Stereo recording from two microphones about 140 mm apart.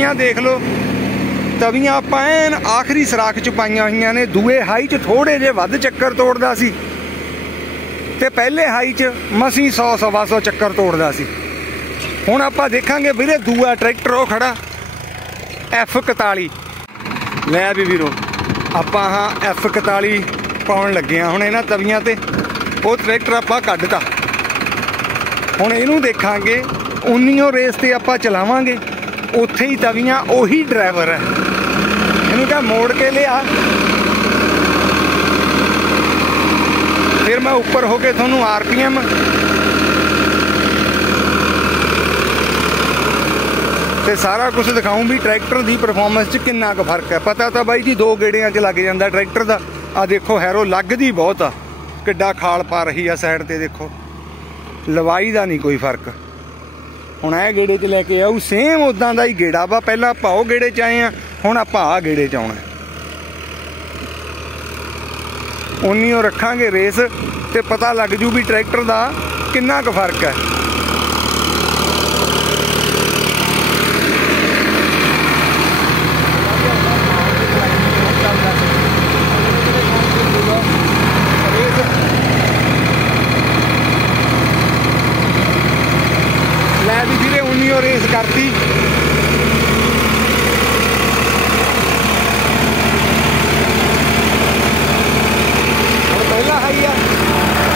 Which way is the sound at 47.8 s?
35° left (ahead or behind).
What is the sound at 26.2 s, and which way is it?
Speech, 5° left (ahead or behind).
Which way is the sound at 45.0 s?
20° left (ahead or behind).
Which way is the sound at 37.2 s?
5° right (ahead or behind).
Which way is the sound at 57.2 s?
35° left (ahead or behind).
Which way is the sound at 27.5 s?
10° left (ahead or behind).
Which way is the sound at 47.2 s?
10° left (ahead or behind).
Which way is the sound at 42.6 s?
5° right (ahead or behind).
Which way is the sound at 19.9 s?
5° left (ahead or behind).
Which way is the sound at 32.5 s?
15° left (ahead or behind).